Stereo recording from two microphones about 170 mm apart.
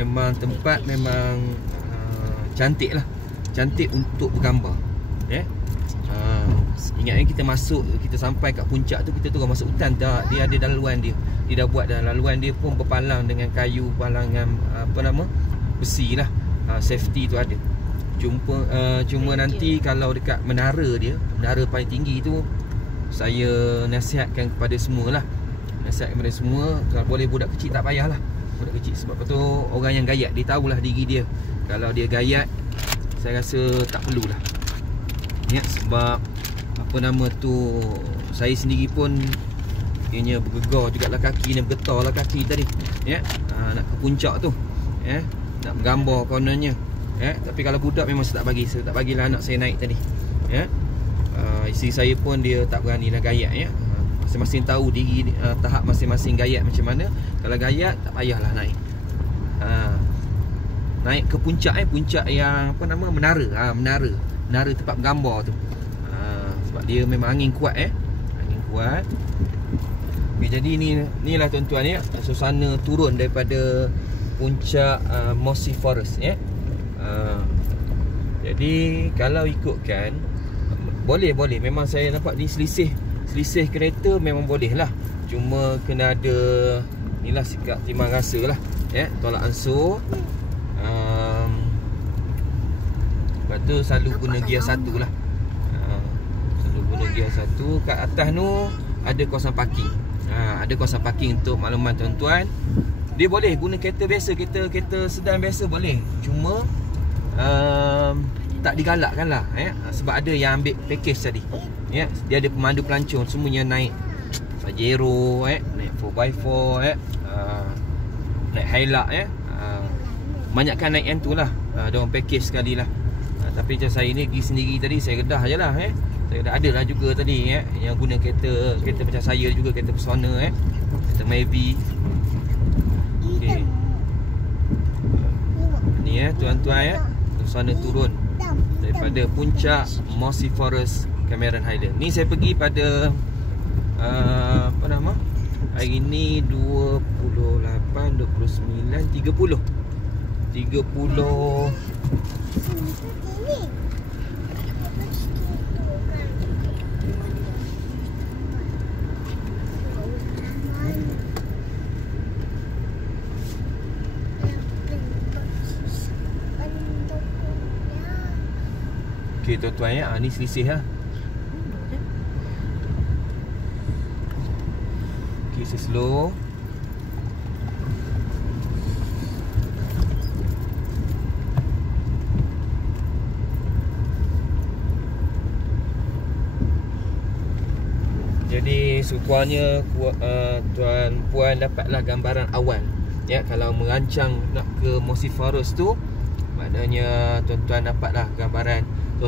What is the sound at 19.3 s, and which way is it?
Speech, 75° left (ahead or behind).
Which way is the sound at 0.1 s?
65° left (ahead or behind).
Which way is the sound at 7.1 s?
55° left (ahead or behind).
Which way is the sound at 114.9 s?
75° left (ahead or behind).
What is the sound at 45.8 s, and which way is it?
Speech, 60° left (ahead or behind).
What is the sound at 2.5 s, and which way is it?
Speech, 70° left (ahead or behind).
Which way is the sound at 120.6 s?
75° left (ahead or behind).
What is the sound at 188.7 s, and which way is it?
Speech, 55° left (ahead or behind).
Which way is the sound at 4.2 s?
65° left (ahead or behind).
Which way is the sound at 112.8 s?
75° left (ahead or behind).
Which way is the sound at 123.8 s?
70° left (ahead or behind).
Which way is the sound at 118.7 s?
70° left (ahead or behind).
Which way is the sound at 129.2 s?
65° left (ahead or behind).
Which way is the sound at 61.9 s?
75° left (ahead or behind).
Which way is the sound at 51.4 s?
55° left (ahead or behind).